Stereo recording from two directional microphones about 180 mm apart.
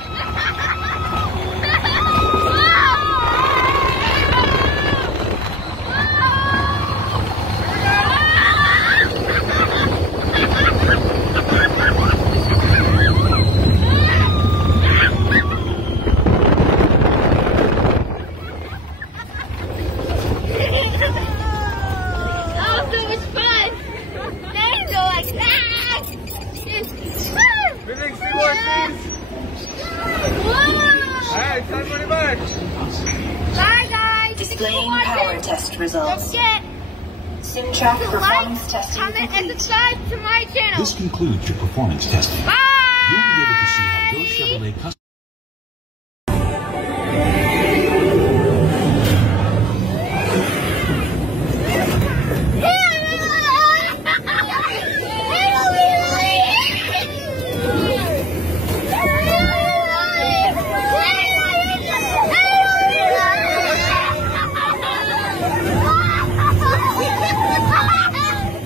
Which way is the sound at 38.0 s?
20° right (ahead or behind).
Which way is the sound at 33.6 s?
10° right (ahead or behind).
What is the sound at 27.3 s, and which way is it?
Vehicle, 20° right (ahead or behind).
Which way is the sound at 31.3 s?
10° left (ahead or behind).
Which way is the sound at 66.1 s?
Centre (ahead or behind).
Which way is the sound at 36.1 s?
20° right (ahead or behind).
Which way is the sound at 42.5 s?
15° right (ahead or behind).